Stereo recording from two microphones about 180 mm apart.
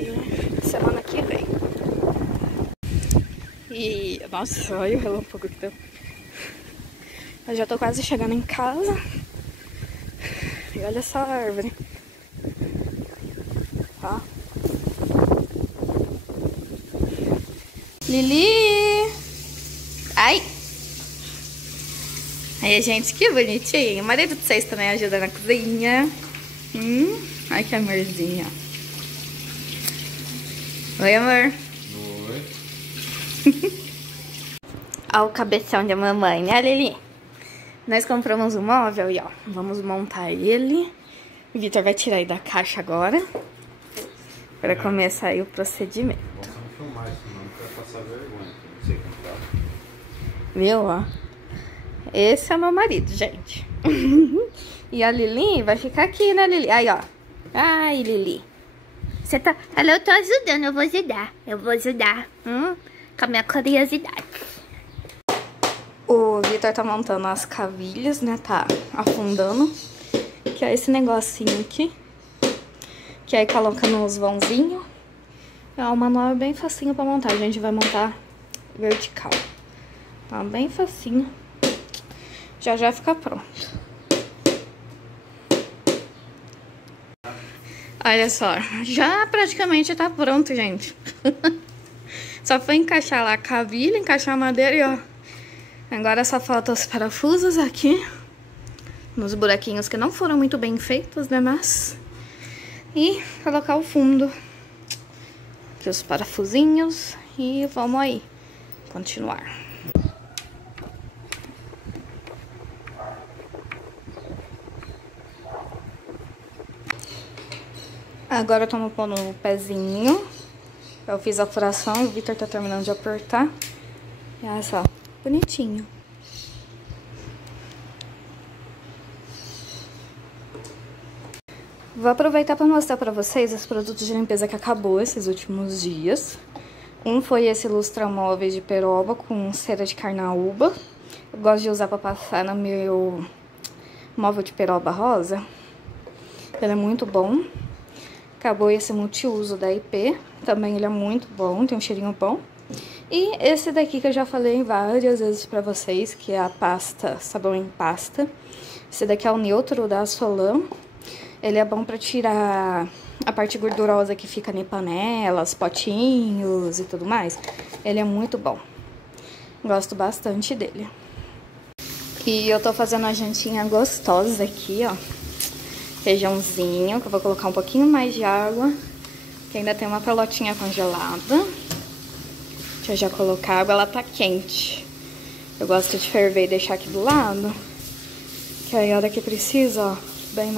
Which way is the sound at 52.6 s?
10° right (ahead or behind).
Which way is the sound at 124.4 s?
20° left (ahead or behind).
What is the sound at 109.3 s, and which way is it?
Speech, 10° left (ahead or behind).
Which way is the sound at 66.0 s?
Centre (ahead or behind).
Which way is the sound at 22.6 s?
5° right (ahead or behind).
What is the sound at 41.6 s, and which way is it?
A woman's voice, 40° right (ahead or behind).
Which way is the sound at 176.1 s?
5° left (ahead or behind).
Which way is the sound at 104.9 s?
15° right (ahead or behind).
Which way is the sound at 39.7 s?
15° right (ahead or behind).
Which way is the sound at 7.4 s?
Centre (ahead or behind).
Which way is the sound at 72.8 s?
5° right (ahead or behind).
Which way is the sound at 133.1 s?
10° right (ahead or behind).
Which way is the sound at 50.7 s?
25° right (ahead or behind).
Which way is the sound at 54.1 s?
25° right (ahead or behind).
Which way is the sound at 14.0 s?
10° right (ahead or behind).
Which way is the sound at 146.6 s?
5° right (ahead or behind).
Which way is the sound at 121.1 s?
Centre (ahead or behind).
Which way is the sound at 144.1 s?
5° right (ahead or behind).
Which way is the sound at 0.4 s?
5° left (ahead or behind).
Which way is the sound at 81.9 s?
5° left (ahead or behind).